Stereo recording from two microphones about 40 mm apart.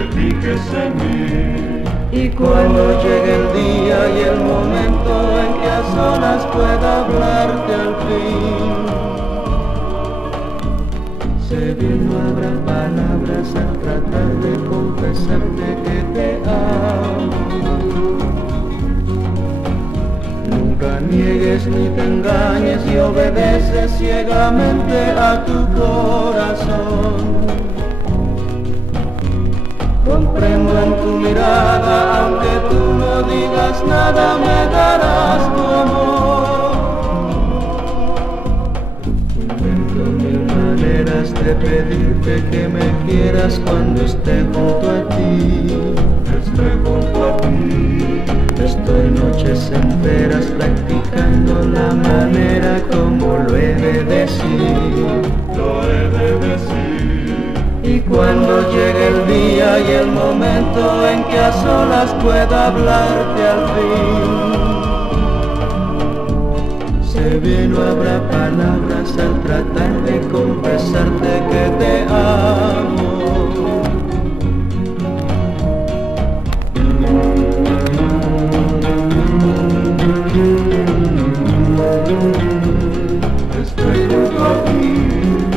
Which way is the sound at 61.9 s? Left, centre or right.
Centre.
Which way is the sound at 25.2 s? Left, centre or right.
Centre.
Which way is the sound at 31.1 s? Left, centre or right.
Centre.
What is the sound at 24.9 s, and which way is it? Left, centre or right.
Music, centre.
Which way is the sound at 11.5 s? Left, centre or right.
Centre.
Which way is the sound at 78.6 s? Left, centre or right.
Centre.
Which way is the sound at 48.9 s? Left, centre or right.
Centre.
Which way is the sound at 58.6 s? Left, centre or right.
Centre.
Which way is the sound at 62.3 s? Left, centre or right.
Centre.